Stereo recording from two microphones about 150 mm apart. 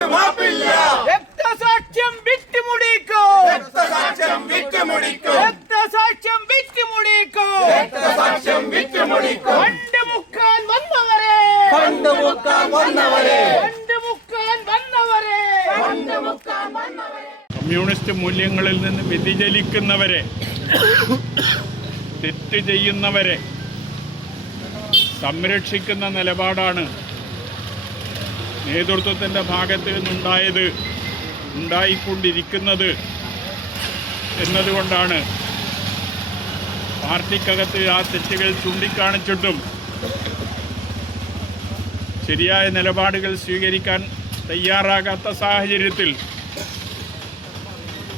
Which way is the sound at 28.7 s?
15° left (ahead or behind).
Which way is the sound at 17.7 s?
10° left (ahead or behind).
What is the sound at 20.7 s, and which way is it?
Throat clearing, 25° right (ahead or behind).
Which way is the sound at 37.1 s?
15° left (ahead or behind).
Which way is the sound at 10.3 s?
60° left (ahead or behind).